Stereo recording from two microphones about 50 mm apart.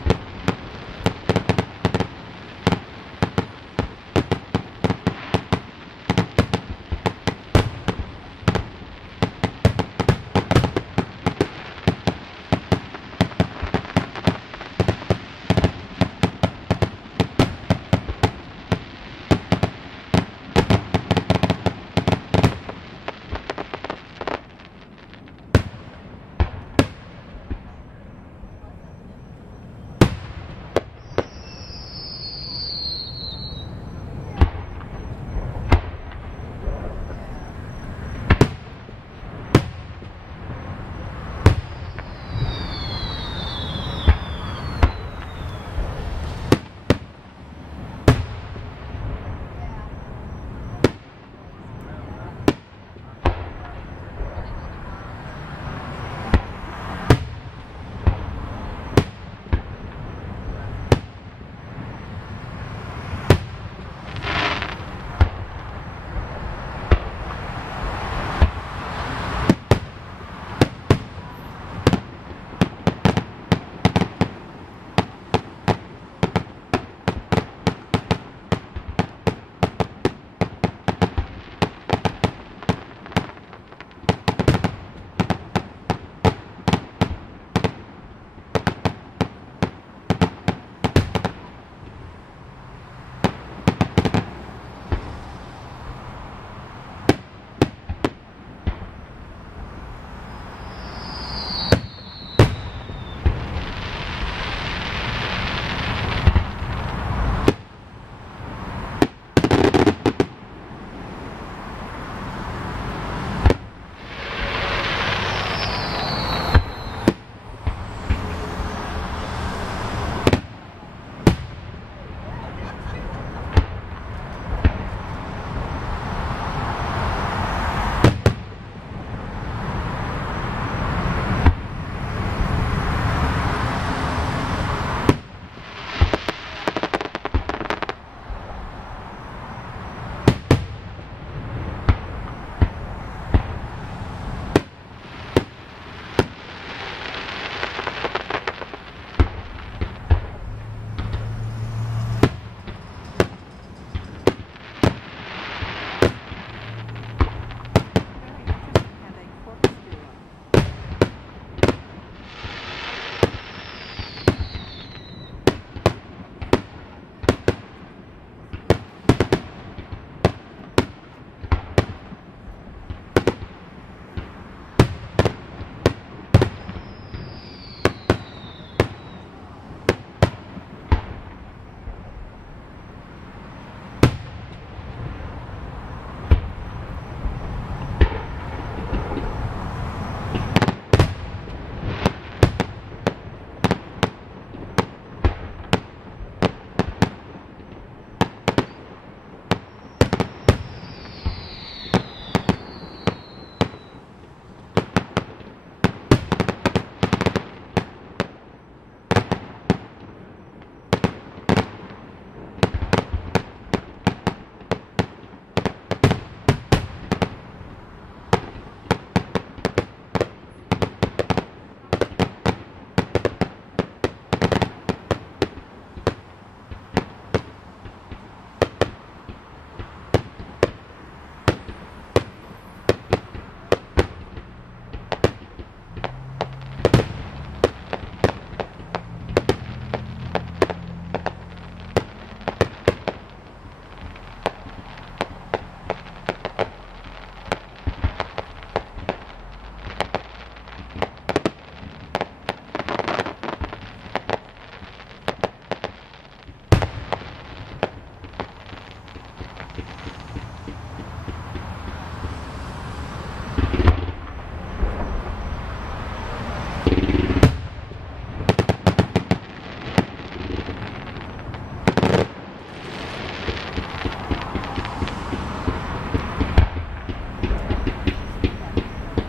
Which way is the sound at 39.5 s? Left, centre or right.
Centre.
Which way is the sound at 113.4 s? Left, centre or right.
Centre.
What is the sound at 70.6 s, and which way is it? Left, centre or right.
Fireworks, centre.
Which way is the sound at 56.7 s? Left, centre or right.
Left.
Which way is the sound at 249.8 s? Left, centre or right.
Centre.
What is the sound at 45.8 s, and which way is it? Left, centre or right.
Vehicle, right.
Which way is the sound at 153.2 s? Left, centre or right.
Centre.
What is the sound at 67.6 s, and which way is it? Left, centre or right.
Vehicle, left.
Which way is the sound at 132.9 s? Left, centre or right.
Left.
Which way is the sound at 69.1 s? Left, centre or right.
Left.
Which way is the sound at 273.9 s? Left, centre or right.
Centre.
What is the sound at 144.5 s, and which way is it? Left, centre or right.
Fireworks, centre.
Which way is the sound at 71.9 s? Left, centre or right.
Centre.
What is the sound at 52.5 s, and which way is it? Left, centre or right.
Fireworks, centre.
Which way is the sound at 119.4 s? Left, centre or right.
Centre.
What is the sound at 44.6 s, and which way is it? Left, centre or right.
Fireworks, centre.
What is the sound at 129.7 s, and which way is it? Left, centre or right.
Vehicle, right.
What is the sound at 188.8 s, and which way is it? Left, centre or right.
Train, right.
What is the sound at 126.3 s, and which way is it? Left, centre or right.
Vehicle, left.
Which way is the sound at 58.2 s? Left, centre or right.
Right.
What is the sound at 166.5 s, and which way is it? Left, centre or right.
Fireworks, centre.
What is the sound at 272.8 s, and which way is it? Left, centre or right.
Rain, centre.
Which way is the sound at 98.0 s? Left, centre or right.
Centre.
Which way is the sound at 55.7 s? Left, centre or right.
Left.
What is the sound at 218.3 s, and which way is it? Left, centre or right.
Fireworks, centre.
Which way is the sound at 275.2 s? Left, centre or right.
Centre.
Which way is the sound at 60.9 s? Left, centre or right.
Centre.